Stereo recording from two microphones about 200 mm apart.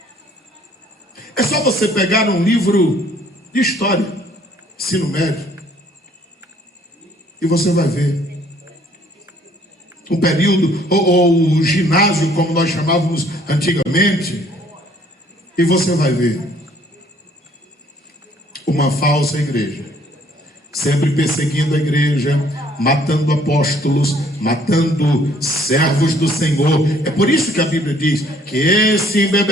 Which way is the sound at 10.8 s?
55° left (ahead or behind).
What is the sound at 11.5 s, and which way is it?
Speech, 55° left (ahead or behind).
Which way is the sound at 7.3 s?
50° left (ahead or behind).